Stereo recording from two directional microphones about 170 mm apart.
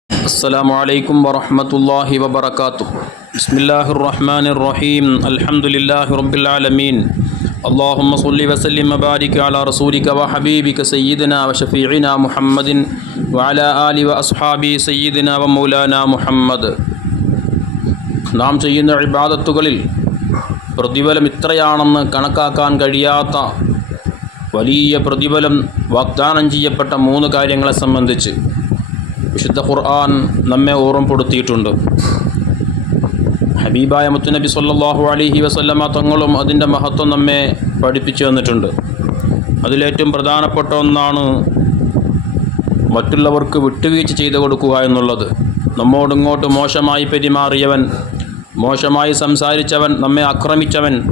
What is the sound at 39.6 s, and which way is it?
A man's voice, 45° left (ahead or behind).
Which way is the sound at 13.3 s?
30° left (ahead or behind).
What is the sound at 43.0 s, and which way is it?
A man's voice, 25° left (ahead or behind).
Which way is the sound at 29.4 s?
25° left (ahead or behind).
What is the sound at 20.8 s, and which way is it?
A man's voice, 25° left (ahead or behind).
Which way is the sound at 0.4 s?
30° left (ahead or behind).